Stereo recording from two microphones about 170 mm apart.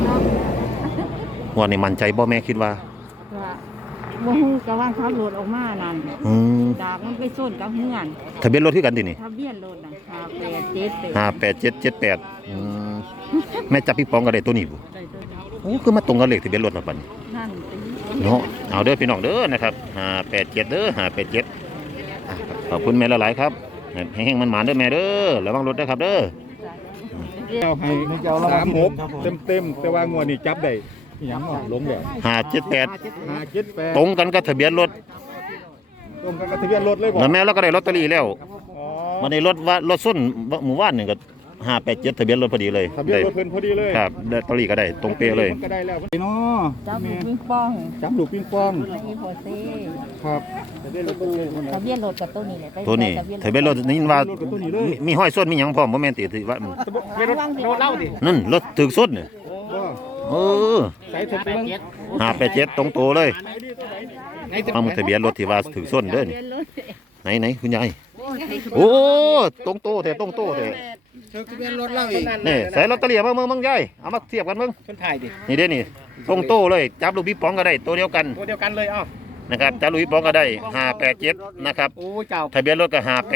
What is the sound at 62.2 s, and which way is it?
Speech, 10° right (ahead or behind).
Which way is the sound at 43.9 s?
15° right (ahead or behind).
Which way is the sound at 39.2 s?
5° left (ahead or behind).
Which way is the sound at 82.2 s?
25° right (ahead or behind).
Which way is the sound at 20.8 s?
10° right (ahead or behind).